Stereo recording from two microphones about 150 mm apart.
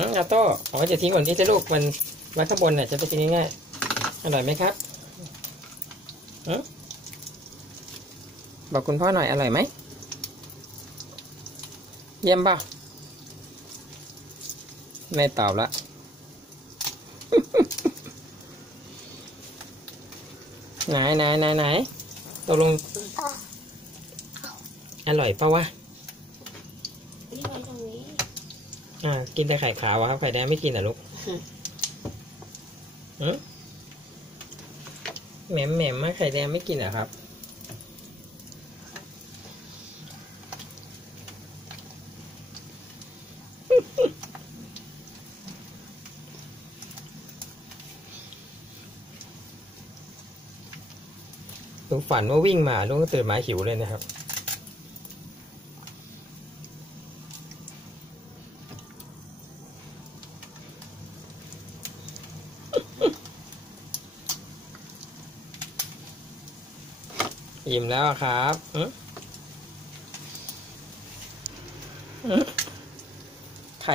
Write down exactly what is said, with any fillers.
อาโต้อ๋อจะทิ้งแบบนี้จะลูกมันไว้ข้างบนเนี่ยจะไปกินง่ายๆอร่อยไหมครับบอกคุณพ่อหน่อยอร่อยไหมเยี่ยมป่ะไม่ตอบละไหนไหนไหนไหนตกลงอร่อยป่ะวะอ่ากินแต่ไข่ขาวครับไข่แดงไม่กินเหรอลูกอืมแหม่มแหม่มมากไข่แดงไม่กินเหรอครับลุงฝันว่าวิ่งมาลุงก็ตื่นมาหิวเลยนะครับอิ่มแล้วครับ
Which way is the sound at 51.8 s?
40° right (ahead or behind).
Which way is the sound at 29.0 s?
40° right (ahead or behind).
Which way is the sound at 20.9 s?
30° right (ahead or behind).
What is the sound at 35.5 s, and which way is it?
Speech, 40° right (ahead or behind).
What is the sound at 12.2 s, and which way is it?
Speech, 25° right (ahead or behind).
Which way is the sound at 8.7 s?
25° right (ahead or behind).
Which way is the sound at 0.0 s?
45° right (ahead or behind).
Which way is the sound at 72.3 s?
35° right (ahead or behind).